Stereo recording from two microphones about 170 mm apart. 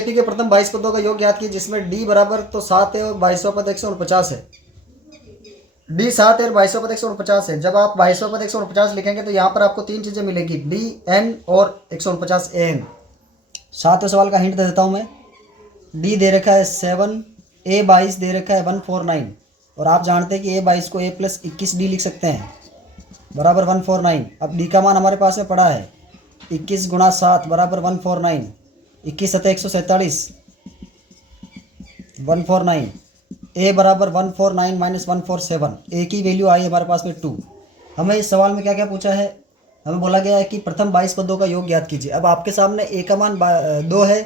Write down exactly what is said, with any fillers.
के प्रथम बाईस पदों का योग ज्ञात कीजिए, जिसमें डी बराबर तो सात है और बाईसवां पद एक सौ उनपचास है। डी सात है और बाईसवां पद एक सौ उनपचास है। जब आप बाईसवां पद एक सौ उनपचास लिखेंगे तो यहाँ पर आपको तीन चीज़ें मिलेगी, डी एन और एक सौ उनपचास एन। सातवें सवाल का हिंट दे देता हूँ मैं। डी दे रखा है सेवन, ए बाईस दे रखा है वन फोर नाइन, और आप जानते हैं कि ए बाईस को ए प्लस इक्कीस डी लिख सकते हैं बराबर वन फोर नाइन। अब डी का मान हमारे पास में पड़ा है इक्कीस गुणा सात बराबर वन फोर नाइन, इक्कीस सतह एक सौ सैंतालीस, वन फोर नाइन। ए बराबर one four nine minus one four seven, ए की वैल्यू आई हमारे पास में टू। हमें इस सवाल में क्या क्या पूछा है, हमें बोला गया है कि प्रथम बाईस पदों का योग ज्ञात कीजिए। अब आपके सामने ए का मान दो है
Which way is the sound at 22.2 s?
40° right (ahead or behind).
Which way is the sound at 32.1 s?
40° right (ahead or behind).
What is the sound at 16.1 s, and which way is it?
Speech, 40° right (ahead or behind).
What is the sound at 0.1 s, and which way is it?
Speech, 35° right (ahead or behind).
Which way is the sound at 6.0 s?
30° right (ahead or behind).